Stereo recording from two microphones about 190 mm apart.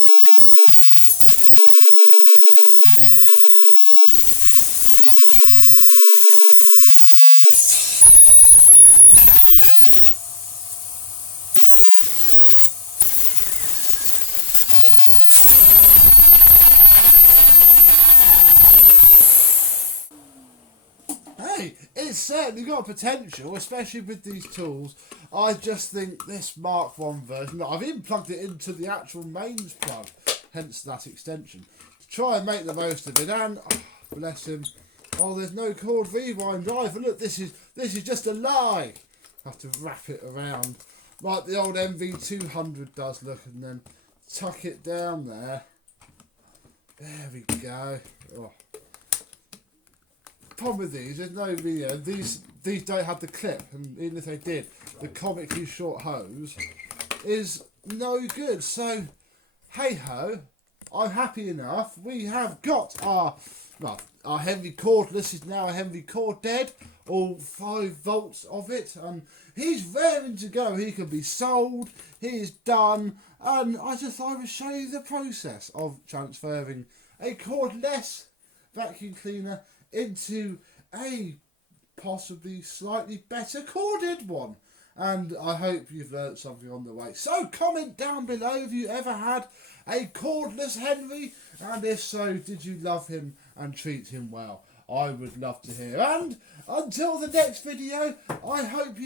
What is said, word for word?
It's certainly got potential, especially with these tools. I just think this Mark one version, I've even plugged it into the actual mains plug, hence that extension, to try and make the most of it. And oh, bless him, oh, there's no cord rewind driver. Look, this is this is just a lie. I have to wrap it around like the old M V two hundred does. Look, and then tuck it down there. There we go. Oh. Problem with these, there's no video. These these don't have the clip, and even if they did, the comically short hose is no good. So, hey ho, I'm happy enough. We have got our well, our Henry cordless is now a Henry cord dead. All five volts of it, and he's raring to go. He can be sold. He is done, and I just thought I would show you the process of transferring a cordless vacuum cleaner into a possibly slightly better corded one. And I hope you've learnt something on the way. So comment down below if you ever had a cordless Henry, and if so, did you love him and treat him well? I would love to hear. And until the next video, I hope you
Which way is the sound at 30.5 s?
55° right (ahead or behind).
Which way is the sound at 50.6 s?
50° right (ahead or behind).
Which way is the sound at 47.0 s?
55° right (ahead or behind).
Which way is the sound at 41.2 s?
55° right (ahead or behind).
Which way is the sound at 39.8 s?
55° right (ahead or behind).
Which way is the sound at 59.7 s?
55° right (ahead or behind).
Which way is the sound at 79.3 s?
55° right (ahead or behind).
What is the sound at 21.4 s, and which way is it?
Speech, 55° right (ahead or behind).